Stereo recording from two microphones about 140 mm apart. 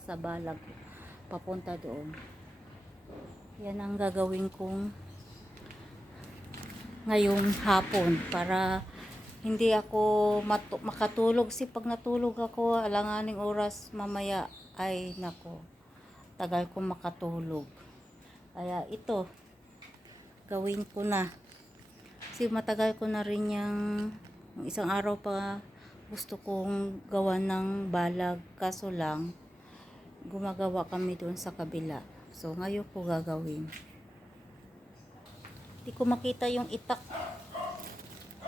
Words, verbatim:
sa balag papunta doon. Yan ang gagawin kong ngayong hapon para hindi ako makatulog. Si pag natulog ako alanganing oras mamaya ay nako tagal kong makatulog. Kaya ito gawin ko na kasi matagal ko na rin yung isang araw pa gusto kong gawan ng balag, kaso lang gumagawa kami doon sa kabila. So ngayon ko gagawin. Hindi ko makita yung itak.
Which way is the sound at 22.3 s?
Centre (ahead or behind).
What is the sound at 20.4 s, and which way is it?
Speech, 20° right (ahead or behind).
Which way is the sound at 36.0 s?
5° left (ahead or behind).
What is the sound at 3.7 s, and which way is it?
A woman's voice, 10° right (ahead or behind).